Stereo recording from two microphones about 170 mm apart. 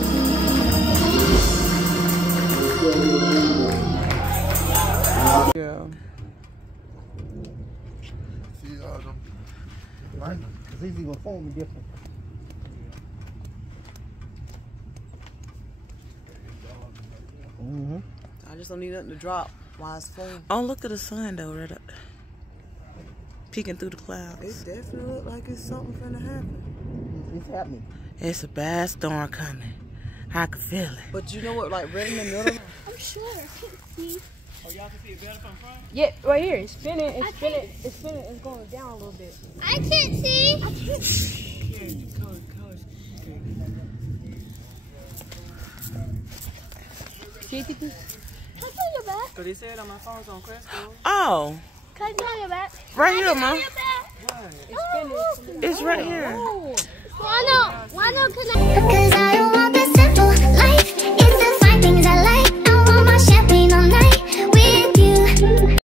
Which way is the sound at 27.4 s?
15° left (ahead or behind).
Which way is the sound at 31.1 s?
5° left (ahead or behind).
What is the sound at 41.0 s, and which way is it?
Speech, 15° right (ahead or behind).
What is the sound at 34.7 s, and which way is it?
Speech, 45° right (ahead or behind).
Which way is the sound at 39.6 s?
55° right (ahead or behind).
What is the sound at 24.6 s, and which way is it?
Speech, 15° left (ahead or behind).